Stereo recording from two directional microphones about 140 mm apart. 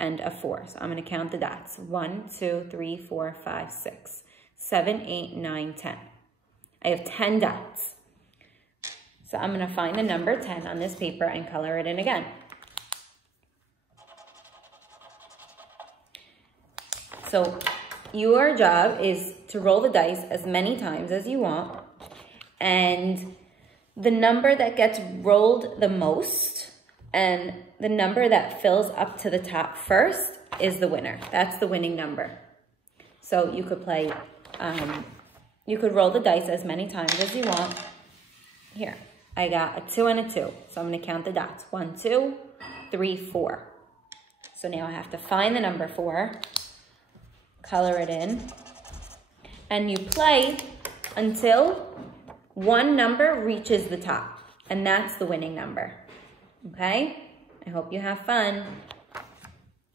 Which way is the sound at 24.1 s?
10° left (ahead or behind).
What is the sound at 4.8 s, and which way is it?
A woman's voice, 45° right (ahead or behind).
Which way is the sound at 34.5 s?
10° left (ahead or behind).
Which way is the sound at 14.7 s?
10° right (ahead or behind).